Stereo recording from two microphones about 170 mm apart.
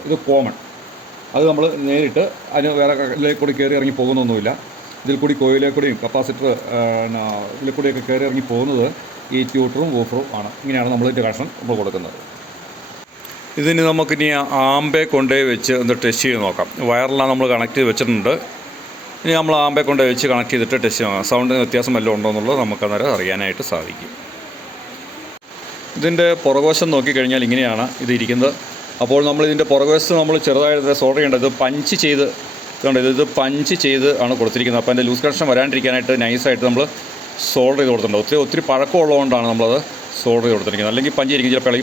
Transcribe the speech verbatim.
ഇത് കോമൺ. അത് നമ്മൾ നേരിട്ട് അതിന് വേറെ ഇതിലേക്ക് കൂടി കയറി ഇറങ്ങി പോകുന്നൊന്നുമില്ല. ഇതിൽ കൂടി കോയിലേക്ക് കൂടിയും കപ്പാസിറ്റർ ഇതിൽ കൂടിയൊക്കെ കയറി ഇറങ്ങി പോകുന്നത് ഈ ട്യൂട്ടറും വൂഫറും ആണ്. ഇങ്ങനെയാണ് നമ്മൾ ഇതിൻ്റെ കണക്ഷൻ നമ്മൾ കൊടുക്കുന്നത്. ഇതിന് നമുക്കിനി ആമ്പെ കൊണ്ടുപോയി വെച്ച് ഒന്ന് ടെസ്റ്റ് ചെയ്ത് നോക്കാം. വയറെല്ലാം നമ്മൾ കണക്ട് ചെയ്ത് വെച്ചിട്ടുണ്ട്. ഇനി നമ്മൾ ആമ്പെ കൊണ്ടുപോയി വെച്ച് കണക്ട് ചെയ്തിട്ട് ടെസ്റ്റ് ചെയ്യാം. സൗണ്ടിന് വ്യത്യാസം വല്ലതും ഉണ്ടോ എന്നുള്ളത് നമുക്കന്നേരം അറിയാനായിട്ട് സാധിക്കും. ഇതിൻ്റെ പുറകുവശം നോക്കിക്കഴിഞ്ഞാൽ ഇങ്ങനെയാണ് ഇത് ഇരിക്കുന്നത്. അപ്പോൾ നമ്മൾ ഇതിൻ്റെ പുറകുവശത്ത് നമ്മൾ ചെറുതായിട്ട് സോൾഡർ ചെയ്യേണ്ടത് പഞ്ച് ചെയ്ത് ഇതുകൊണ്ട് ഇത് പഞ്ച് ചെയ്ത് ആണ് കൊടുത്തിരിക്കുന്നത്. അപ്പോൾ അതിൻ്റെ ലൂസ് കണക്ഷൻ വരാണ്ടിരിക്കാനായിട്ട് നൈസായിട്ട് നമ്മൾ സോൾഡർ ചെയ്ത് കൊടുത്തിട്ടുണ്ട്. ഒത്തിരി ഒത്തിരി പഴക്കമുള്ളതുകൊണ്ടാണ് നമ്മളത് സോൾഡർ ചെയ്ത് കൊടുത്തിരിക്കുന്നത്. അല്ലെങ്കിൽ പഞ്ച് ഇരിക്കും ചിലപ്പോൾ ഇളകി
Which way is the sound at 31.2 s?
10° right (ahead or behind).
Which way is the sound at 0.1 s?
60° right (ahead or behind).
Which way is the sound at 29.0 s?
10° right (ahead or behind).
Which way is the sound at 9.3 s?
65° right (ahead or behind).